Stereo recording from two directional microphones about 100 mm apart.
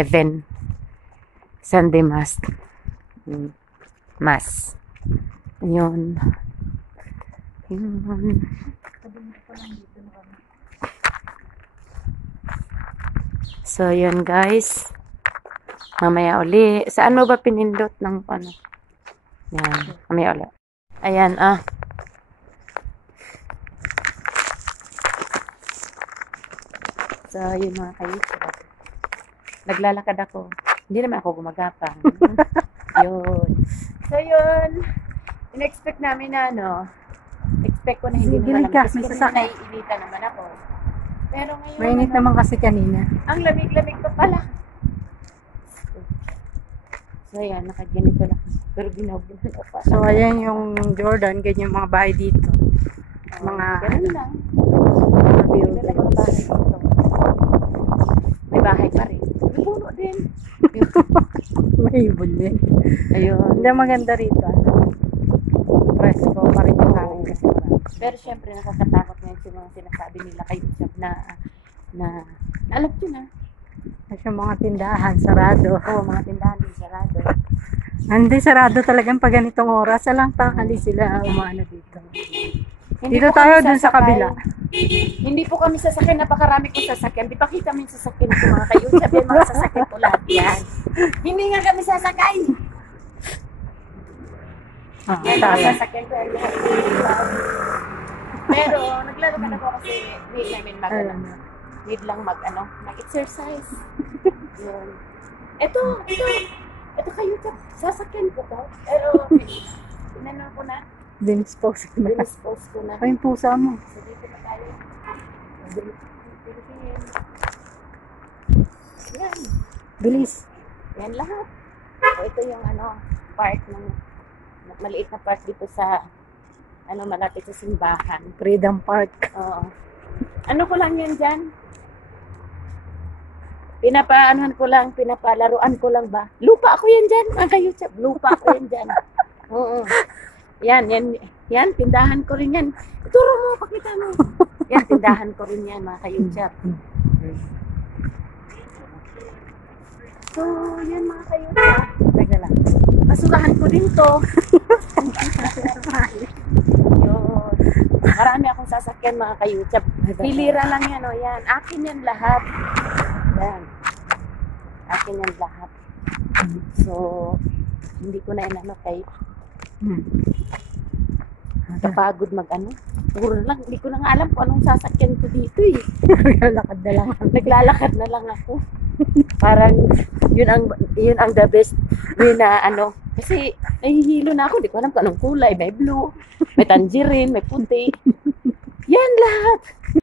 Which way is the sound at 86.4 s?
30° left (ahead or behind).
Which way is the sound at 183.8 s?
65° left (ahead or behind).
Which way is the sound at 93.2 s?
55° left (ahead or behind).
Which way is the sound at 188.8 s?
50° left (ahead or behind).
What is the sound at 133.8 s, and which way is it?
Speech, 55° left (ahead or behind).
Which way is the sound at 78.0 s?
15° right (ahead or behind).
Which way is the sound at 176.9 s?
45° left (ahead or behind).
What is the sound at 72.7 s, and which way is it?
A woman's voice, 45° left (ahead or behind).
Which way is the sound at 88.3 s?
5° left (ahead or behind).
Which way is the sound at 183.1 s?
50° left (ahead or behind).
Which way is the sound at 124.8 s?
55° left (ahead or behind).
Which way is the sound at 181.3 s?
50° left (ahead or behind).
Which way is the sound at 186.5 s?
70° left (ahead or behind).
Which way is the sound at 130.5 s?
80° left.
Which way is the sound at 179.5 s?
30° left (ahead or behind).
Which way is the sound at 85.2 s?
40° left (ahead or behind).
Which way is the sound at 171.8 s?
40° left (ahead or behind).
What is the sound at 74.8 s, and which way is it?
A woman's voice, 5° left (ahead or behind).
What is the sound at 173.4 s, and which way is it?
A woman's voice, 50° left (ahead or behind).